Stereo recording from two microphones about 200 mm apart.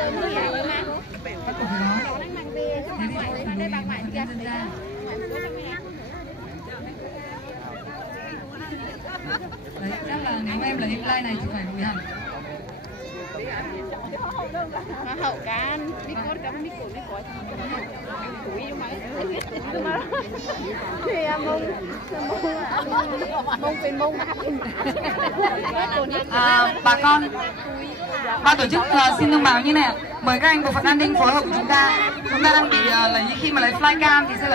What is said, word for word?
Đấy, chắc là nếu em lấy like này thì phải Bùi Hằng. Hoa hậu can, biết có cắm biết cổ biết cổ tuổi trong máy. Thì mông môngเป็นmông à, bà con ban tổ chức uh, xin thông báo như này, mời các anh bộ phận an ninh phối hợp của chúng ta. Chúng ta đang bị uh, lấy khi mà lấy flycam thì sẽ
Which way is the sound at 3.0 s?
45° left (ahead or behind).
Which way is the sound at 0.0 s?
35° left (ahead or behind).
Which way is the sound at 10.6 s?
40° left (ahead or behind).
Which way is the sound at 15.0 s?
35° left (ahead or behind).